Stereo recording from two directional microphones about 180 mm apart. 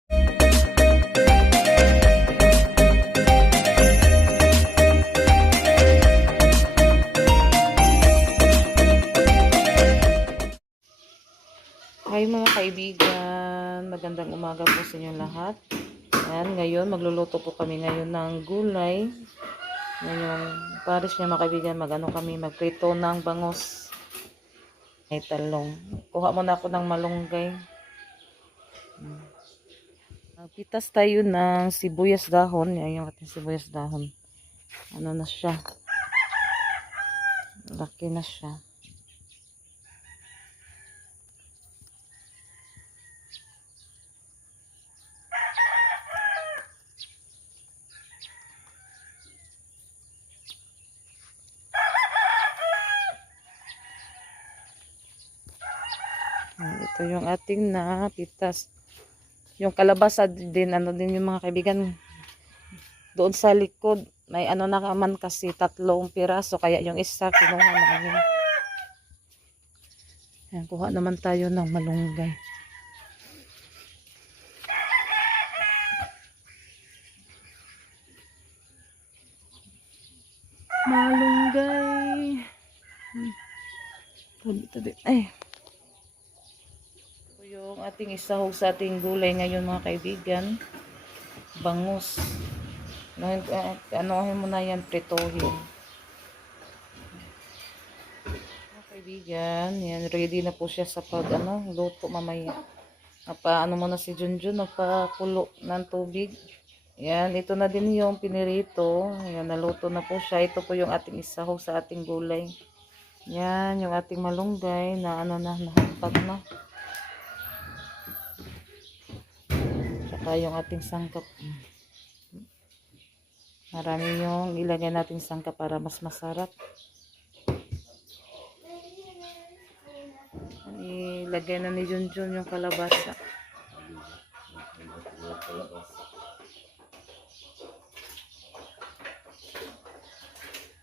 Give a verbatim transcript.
Hi mga kaibigan, magandang umaga po sa inyo lahat. Ayan, ngayon magluluto po kami ngayon ng gulay. Ngayong pares niya mga kaibigan, magano kami magprito ng bangus. Ay talong. Kuha muna ako ng malunggay. Pitas tayo ng sibuyas dahon. Yan yung ating sibuyas dahon. Ano na siya? Laki na siya. Ito yung ating napitas. Yung kalabasa din, ano din yung mga kaibigan. Doon sa likod, may ano naman kasi tatlong piraso. Kaya yung isa, kinuha namin. Ayan, kuha naman tayo ng malunggay. Malunggay. Hmm. Tadi, tadi. Ay. Yung ating isahog sa ating gulay ngayon mga kaibigan, bangus. Anohin mo na yan, pritohin. Mga kaibigan, yan, ready na po siya sa pag ano, luto mamaya. Napa, ano mo na si Junjun, nagpakulo ng tubig. Yan, ito na din yung pinirito. Yan, naluto na po siya. Ito po yung ating isahog sa ating gulay. Yan, yung ating malunggay na ano na, nahampag na. Saka yung ating sangkap. Marami yung ilagay natin sangkap para mas masarap. Ilagay na ni Junjun yung kalabasa.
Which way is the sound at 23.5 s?
Centre (ahead or behind).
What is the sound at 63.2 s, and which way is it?
Speech, 15° right (ahead or behind).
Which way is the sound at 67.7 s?
70° left (ahead or behind).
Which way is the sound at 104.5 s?
20° right (ahead or behind).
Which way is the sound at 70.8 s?
Centre (ahead or behind).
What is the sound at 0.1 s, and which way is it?
Music, centre (ahead or behind).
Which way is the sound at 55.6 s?
40° right (ahead or behind).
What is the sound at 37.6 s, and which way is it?
Speech, centre (ahead or behind).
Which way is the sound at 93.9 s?
Centre (ahead or behind).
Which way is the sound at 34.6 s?
10° left (ahead or behind).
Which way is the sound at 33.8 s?
5° right (ahead or behind).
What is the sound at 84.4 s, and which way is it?
Speech, 30° left (ahead or behind).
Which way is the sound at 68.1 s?
70° left (ahead or behind).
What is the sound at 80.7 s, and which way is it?
Fowl, 15° right (ahead or behind).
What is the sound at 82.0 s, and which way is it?
Dog, 10° left (ahead or behind).